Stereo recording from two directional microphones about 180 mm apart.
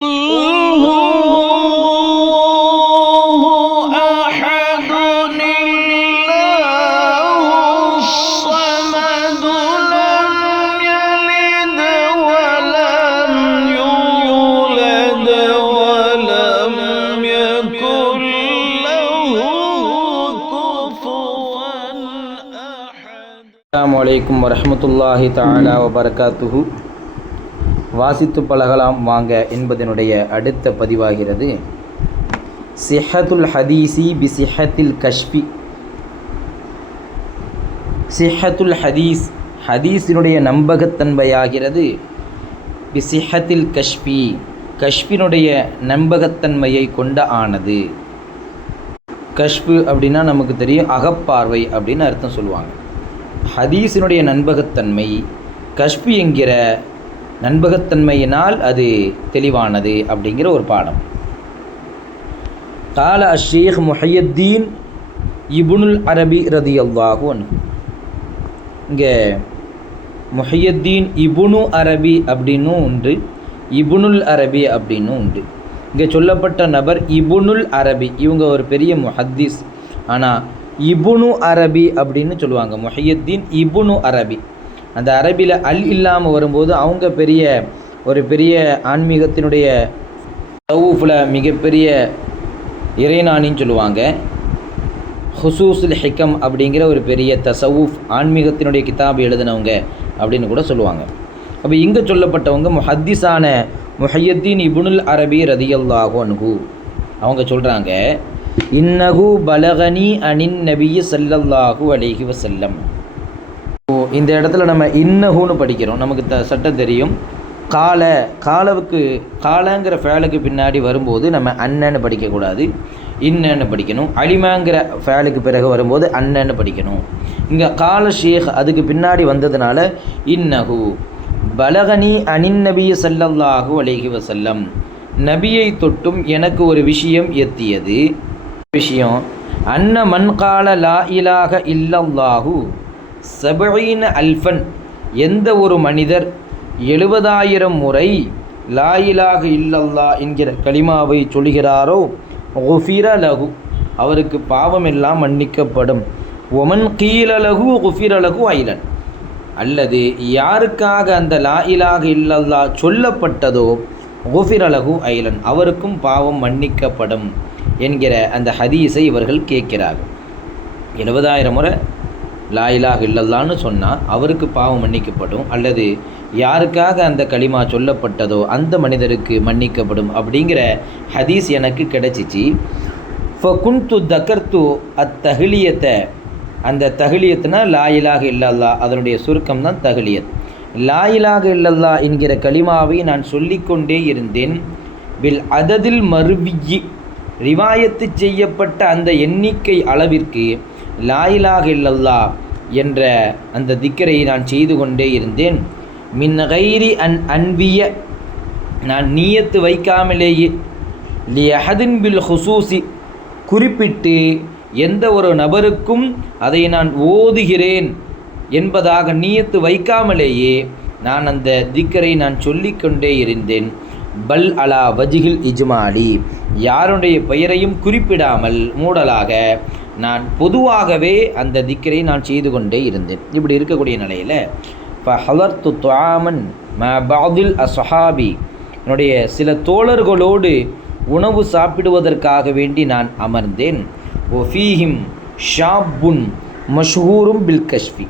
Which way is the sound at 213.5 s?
20° right (ahead or behind).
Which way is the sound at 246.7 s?
25° right (ahead or behind).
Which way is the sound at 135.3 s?
35° right (ahead or behind).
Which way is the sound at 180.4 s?
35° right (ahead or behind).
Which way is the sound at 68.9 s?
25° right (ahead or behind).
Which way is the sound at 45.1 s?
35° right (ahead or behind).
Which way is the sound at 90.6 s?
35° right (ahead or behind).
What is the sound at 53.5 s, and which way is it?
A man's voice, 35° right (ahead or behind).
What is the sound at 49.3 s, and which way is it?
Speech, 35° right (ahead or behind).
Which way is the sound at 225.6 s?
15° right (ahead or behind).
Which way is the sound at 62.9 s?
30° right (ahead or behind).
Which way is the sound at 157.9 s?
35° right (ahead or behind).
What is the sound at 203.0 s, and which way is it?
Speech, 40° right (ahead or behind).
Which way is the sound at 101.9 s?
35° right (ahead or behind).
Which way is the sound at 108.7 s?
15° right (ahead or behind).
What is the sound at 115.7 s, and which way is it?
A man's voice, 30° right (ahead or behind).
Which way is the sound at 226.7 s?
30° right (ahead or behind).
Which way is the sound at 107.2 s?
35° right (ahead or behind).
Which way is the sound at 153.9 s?
40° right (ahead or behind).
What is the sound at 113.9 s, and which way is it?
A man's voice, 30° right (ahead or behind).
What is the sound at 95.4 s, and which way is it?
A man's voice, 30° right (ahead or behind).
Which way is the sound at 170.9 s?
35° right (ahead or behind).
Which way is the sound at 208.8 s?
40° right (ahead or behind).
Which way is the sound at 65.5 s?
30° right (ahead or behind).